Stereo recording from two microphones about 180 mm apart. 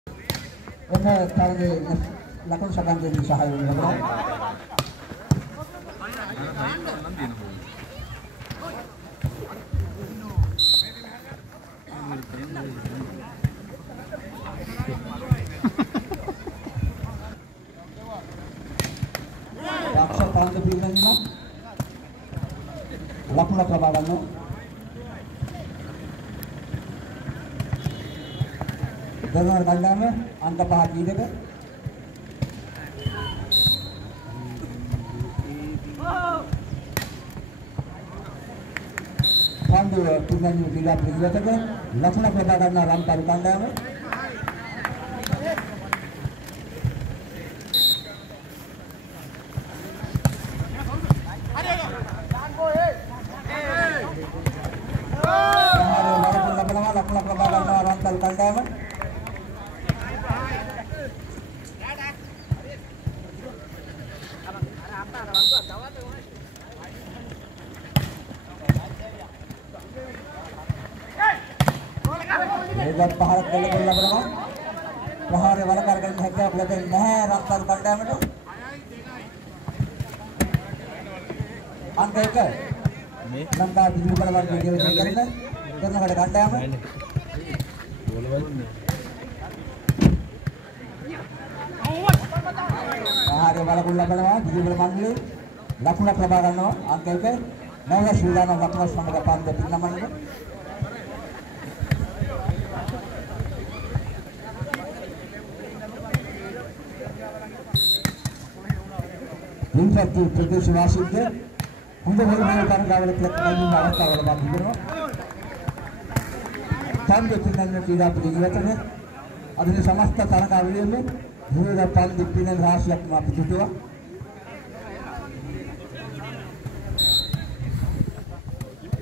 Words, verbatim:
Ene kali lakon sa kantin sa hayo niya bro. Laksa tahun lebih lagi lah. Lakon na trabaho no. Dengar bandana angka pahagi deh kan? Pandu dengan bila bila tu kan? Laksana perbadan ram taru bandana. Laksana perbadan ram taru bandana. Hebat paharat bola bola berapa? Paharat bola kargan hektar bola meh ramtal bandai mana? Angka ke? Lamba biru bola bola video ini kan? Karena ada bandai mana? Bola bola. Paharat bola bola berapa? Biru bola mana? Lakuna perbaran no? Angka ke? Naya sudah no lakuna sama depan depan nama ni. Infatti Pradesh Vasike untuk bermain kan kawal klub ini malah kawal bagi bro. Tanpa pinannya tidak beriwa terus. Ada semesta tanah kawal ini, dua pan di pinan rahasia apa itu tu?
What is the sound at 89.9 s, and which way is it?
Basketball bounce, 20° right (ahead or behind).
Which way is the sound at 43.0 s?
65° left (ahead or behind).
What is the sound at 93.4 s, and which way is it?
A man's voice, 45° left (ahead or behind).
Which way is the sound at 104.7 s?
Centre (ahead or behind).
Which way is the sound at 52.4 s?
20° right (ahead or behind).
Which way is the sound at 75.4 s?
40° left (ahead or behind).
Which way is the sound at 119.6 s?
70° left (ahead or behind).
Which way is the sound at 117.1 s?
70° left (ahead or behind).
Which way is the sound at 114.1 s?
65° left (ahead or behind).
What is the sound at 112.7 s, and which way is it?
A man's voice, 65° left (ahead or behind).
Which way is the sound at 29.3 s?
65° left (ahead or behind).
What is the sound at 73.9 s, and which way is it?
Speech, 30° left (ahead or behind).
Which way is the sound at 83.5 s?
55° left (ahead or behind).